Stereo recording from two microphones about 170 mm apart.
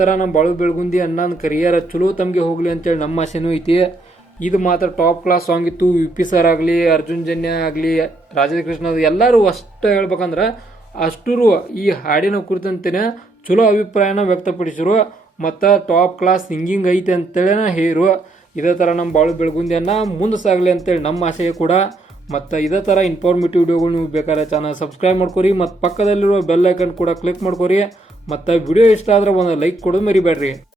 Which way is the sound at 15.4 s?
60° left (ahead or behind).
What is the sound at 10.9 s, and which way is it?
Speech, 60° left (ahead or behind).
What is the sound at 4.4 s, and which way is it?
Speech, 50° left (ahead or behind).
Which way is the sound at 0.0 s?
50° left (ahead or behind).